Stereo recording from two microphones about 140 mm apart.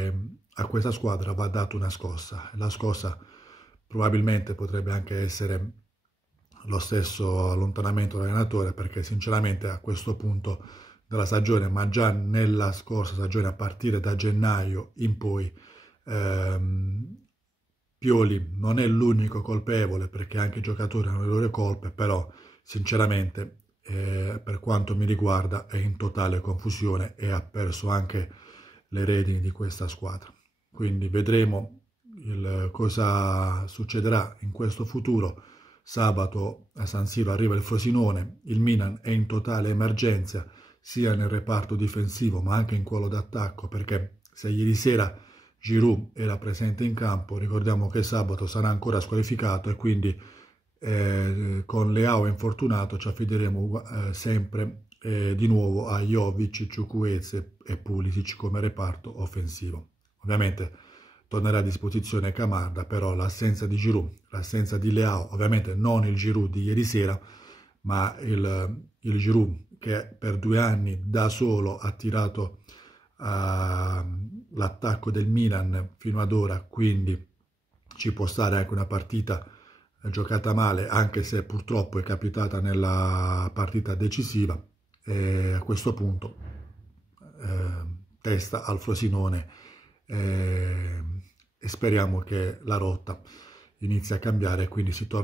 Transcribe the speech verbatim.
a questa squadra va data una scossa. La scossa probabilmente potrebbe anche essere lo stesso allontanamento dell'allenatore, perché sinceramente a questo punto della stagione, ma già nella scorsa stagione a partire da gennaio in poi, ehm, Pioli non è l'unico colpevole, perché anche i giocatori hanno le loro colpe, però sinceramente eh, per quanto mi riguarda è in totale confusione e ha perso anche le redini di questa squadra. Quindi vedremo il, cosa succederà in questo futuro. Sabato a San Siro arriva il Frosinone, il Milan è in totale emergenza sia nel reparto difensivo ma anche in quello d'attacco, perché se ieri sera Giroud era presente in campo, ricordiamo che sabato sarà ancora squalificato e quindi eh, con Leao infortunato ci affideremo eh, sempre eh, di nuovo a Jovic, Chukwueze e Pulisic come reparto offensivo. Ovviamente tornerà a disposizione Kamada, però l'assenza di Giroud, l'assenza di Leao, ovviamente non il Giroud di ieri sera, ma il, il Giroud che per due anni da solo ha tirato l'attacco del Milan fino ad ora, quindi ci può stare anche una partita giocata male, anche se purtroppo è capitata nella partita decisiva, e a questo punto eh, testa al Frosinone eh, e speriamo che la rotta inizi a cambiare, quindi si torna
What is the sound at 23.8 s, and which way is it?
Speech, 25° left (ahead or behind).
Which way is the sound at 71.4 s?
25° left (ahead or behind).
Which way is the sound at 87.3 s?
25° left (ahead or behind).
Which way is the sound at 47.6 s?
30° left (ahead or behind).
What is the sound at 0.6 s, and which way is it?
Speech, 25° left (ahead or behind).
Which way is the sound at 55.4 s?
25° left (ahead or behind).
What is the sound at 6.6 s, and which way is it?
Speech, 30° left (ahead or behind).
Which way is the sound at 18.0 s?
25° left (ahead or behind).